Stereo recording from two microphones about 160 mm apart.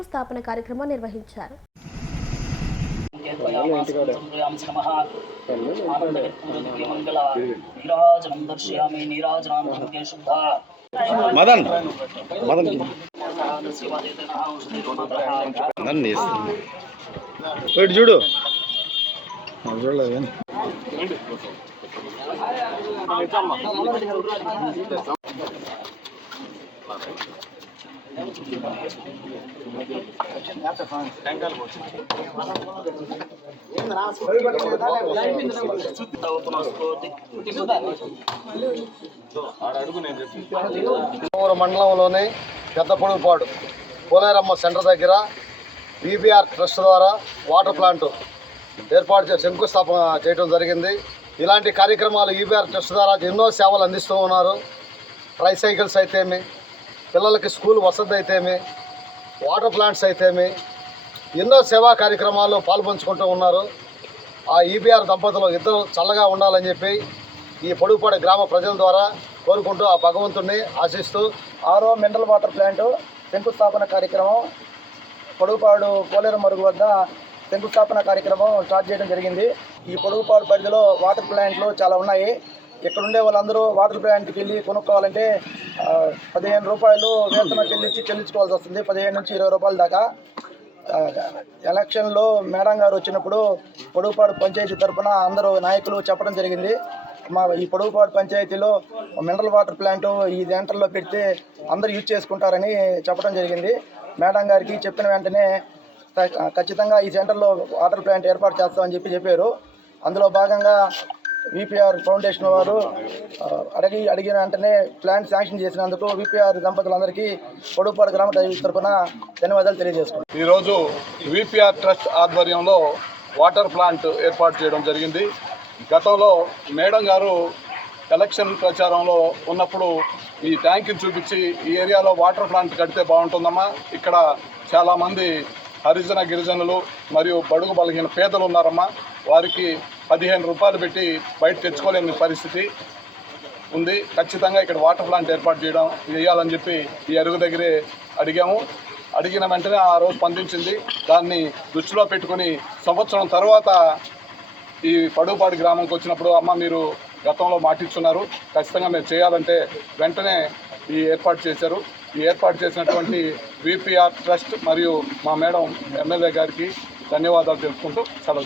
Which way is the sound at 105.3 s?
15° right (ahead or behind).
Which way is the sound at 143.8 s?
5° right (ahead or behind).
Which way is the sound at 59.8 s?
10° right (ahead or behind).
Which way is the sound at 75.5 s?
15° right (ahead or behind).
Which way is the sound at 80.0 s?
20° right (ahead or behind).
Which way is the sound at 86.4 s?
15° right (ahead or behind).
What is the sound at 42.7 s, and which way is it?
A man's voice, 10° right (ahead or behind).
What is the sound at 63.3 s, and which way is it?
A man's voice, 10° right (ahead or behind).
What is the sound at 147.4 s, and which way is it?
Speech, 5° right (ahead or behind).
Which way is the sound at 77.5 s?
15° right (ahead or behind).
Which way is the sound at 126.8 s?
10° right (ahead or behind).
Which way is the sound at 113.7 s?
15° right (ahead or behind).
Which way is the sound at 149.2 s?
5° right (ahead or behind).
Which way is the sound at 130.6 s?
5° right (ahead or behind).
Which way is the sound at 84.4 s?
15° right (ahead or behind).